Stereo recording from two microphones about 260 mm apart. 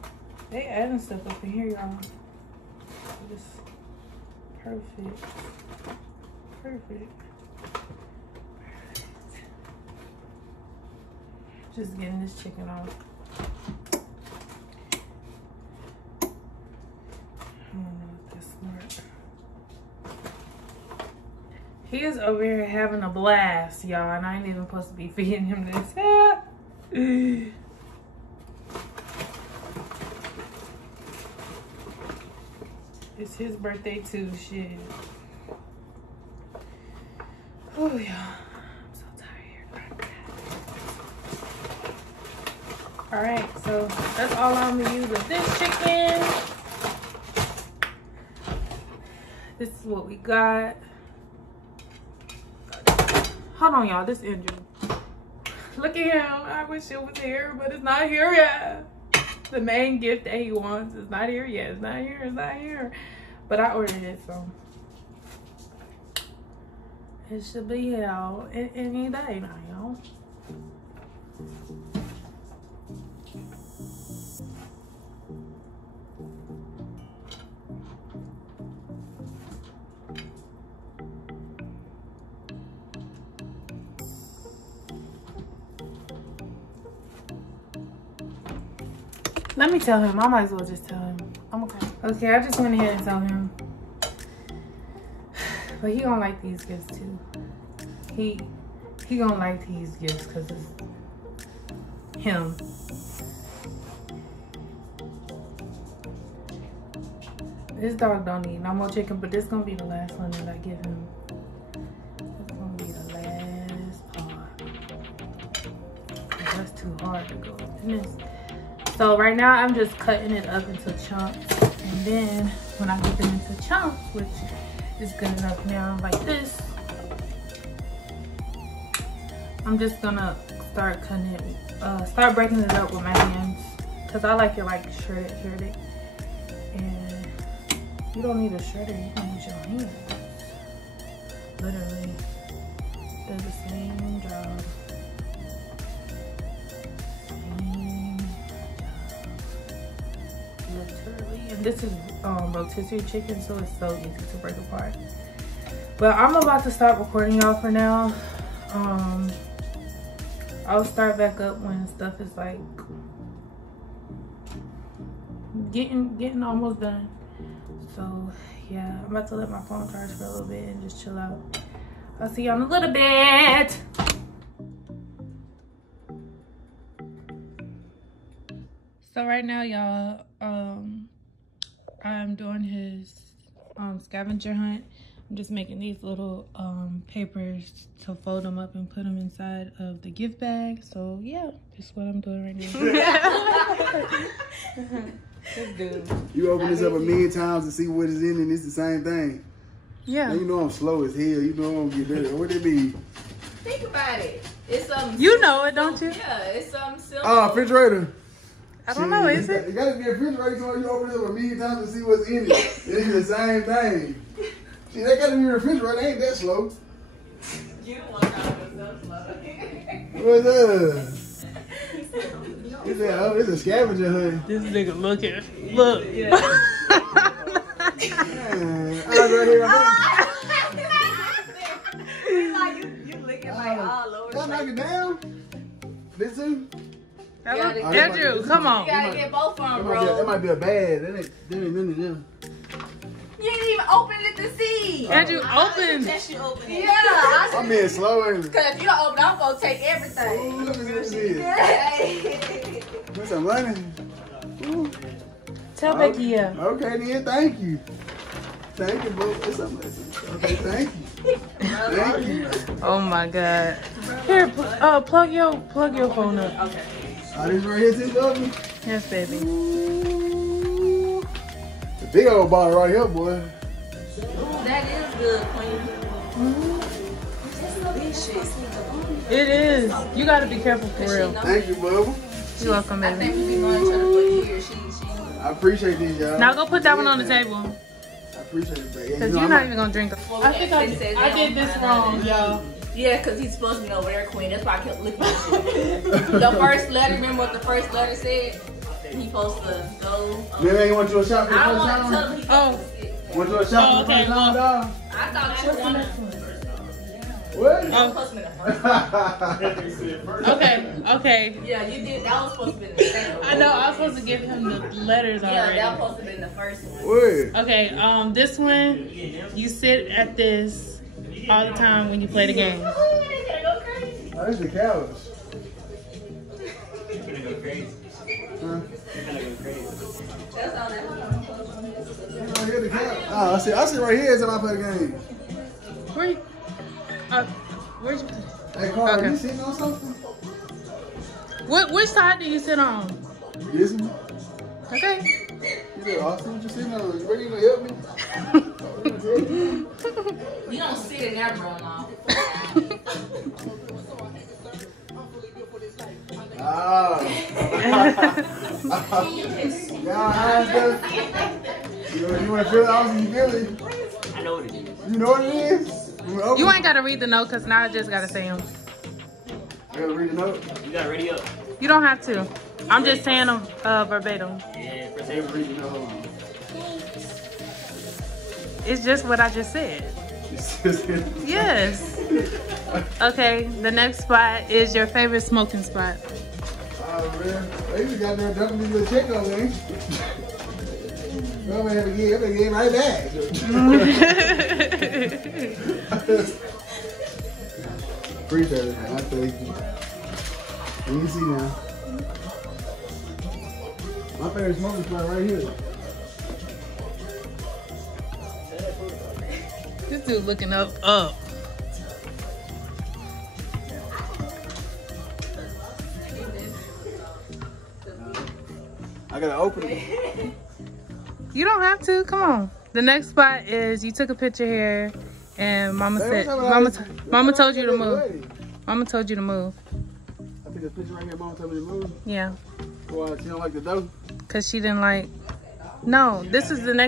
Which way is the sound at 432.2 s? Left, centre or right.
Centre.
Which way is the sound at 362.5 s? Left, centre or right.
Centre.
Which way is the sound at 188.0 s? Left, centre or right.
Centre.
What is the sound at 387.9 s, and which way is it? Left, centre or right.
Speech, centre.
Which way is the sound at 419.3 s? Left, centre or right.
Centre.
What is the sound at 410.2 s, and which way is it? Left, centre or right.
Speech, centre.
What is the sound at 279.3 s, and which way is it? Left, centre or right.
A woman's voice, centre.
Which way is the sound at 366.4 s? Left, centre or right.
Centre.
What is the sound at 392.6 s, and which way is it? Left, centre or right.
Speech, centre.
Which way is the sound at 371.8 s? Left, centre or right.
Centre.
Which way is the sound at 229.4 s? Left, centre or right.
Centre.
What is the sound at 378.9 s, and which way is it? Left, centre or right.
A woman's voice, centre.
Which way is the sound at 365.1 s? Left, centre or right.
Centre.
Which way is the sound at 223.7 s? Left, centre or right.
Centre.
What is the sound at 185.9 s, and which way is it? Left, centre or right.
Speech, left.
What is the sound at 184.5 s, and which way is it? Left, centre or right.
Speech, left.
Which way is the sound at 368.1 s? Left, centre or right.
Centre.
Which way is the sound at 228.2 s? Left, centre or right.
Centre.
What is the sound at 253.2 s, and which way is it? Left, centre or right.
Speech, centre.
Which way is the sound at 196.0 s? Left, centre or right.
Centre.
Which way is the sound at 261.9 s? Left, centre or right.
Centre.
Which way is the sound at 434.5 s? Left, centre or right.
Centre.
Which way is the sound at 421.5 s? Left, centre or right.
Centre.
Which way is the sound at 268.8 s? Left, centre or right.
Centre.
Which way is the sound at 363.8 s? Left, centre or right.
Centre.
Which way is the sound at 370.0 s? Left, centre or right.
Centre.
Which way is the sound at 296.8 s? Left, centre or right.
Right.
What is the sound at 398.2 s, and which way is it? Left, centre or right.
Speech, centre.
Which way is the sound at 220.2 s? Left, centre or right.
Centre.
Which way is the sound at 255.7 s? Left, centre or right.
Centre.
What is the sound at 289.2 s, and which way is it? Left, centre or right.
Speech, centre.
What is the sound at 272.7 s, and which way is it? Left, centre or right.
Speech, centre.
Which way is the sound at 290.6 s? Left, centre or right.
Right.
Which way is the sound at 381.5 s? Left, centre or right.
Centre.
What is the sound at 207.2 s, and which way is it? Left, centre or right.
A woman's voice, centre.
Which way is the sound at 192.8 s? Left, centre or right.
Centre.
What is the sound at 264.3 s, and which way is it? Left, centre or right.
Speech, centre.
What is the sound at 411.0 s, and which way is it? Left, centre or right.
Speech, centre.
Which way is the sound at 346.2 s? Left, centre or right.
Centre.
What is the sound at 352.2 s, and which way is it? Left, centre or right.
Cough, centre.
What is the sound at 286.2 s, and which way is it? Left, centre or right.
Speech, centre.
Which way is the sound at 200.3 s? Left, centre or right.
Centre.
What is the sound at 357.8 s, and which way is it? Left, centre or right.
Speech, centre.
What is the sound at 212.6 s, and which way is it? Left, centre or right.
A woman's voice, centre.